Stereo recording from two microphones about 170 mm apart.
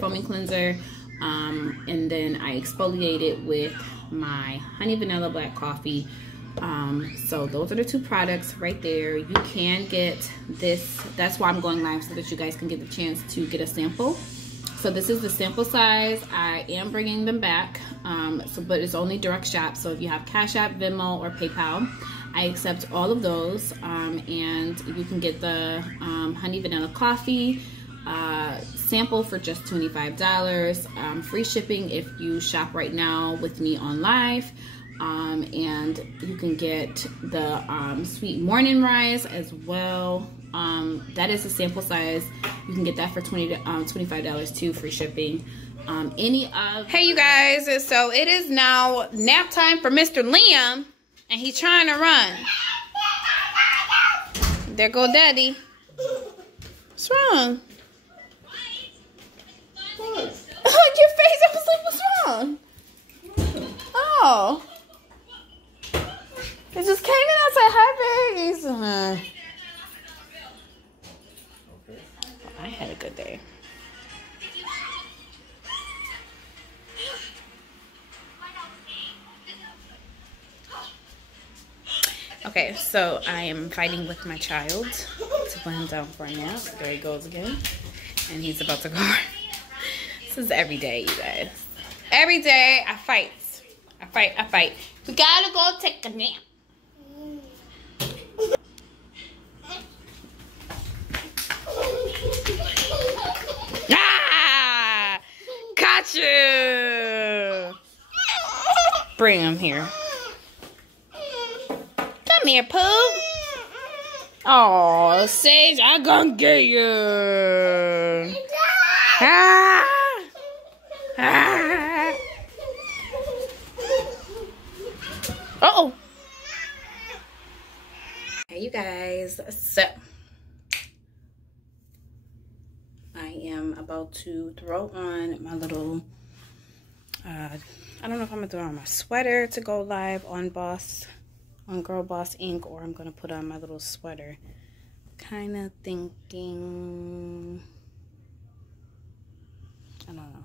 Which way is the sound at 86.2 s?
20° left (ahead or behind).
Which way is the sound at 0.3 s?
15° right (ahead or behind).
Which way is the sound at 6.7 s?
15° right (ahead or behind).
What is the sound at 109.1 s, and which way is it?
Speech, 15° right (ahead or behind).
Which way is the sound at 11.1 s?
20° right (ahead or behind).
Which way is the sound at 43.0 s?
20° right (ahead or behind).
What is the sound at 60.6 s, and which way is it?
Speech, 20° right (ahead or behind).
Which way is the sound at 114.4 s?
25° right (ahead or behind).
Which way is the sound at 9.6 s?
15° right (ahead or behind).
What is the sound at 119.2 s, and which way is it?
Babbling, 20° right (ahead or behind).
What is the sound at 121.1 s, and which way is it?
Dog, centre (ahead or behind).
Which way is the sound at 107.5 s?
15° right (ahead or behind).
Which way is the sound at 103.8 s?
10° right (ahead or behind).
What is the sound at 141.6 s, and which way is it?
Speech, 20° right (ahead or behind).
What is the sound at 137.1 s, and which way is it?
Speech, centre (ahead or behind).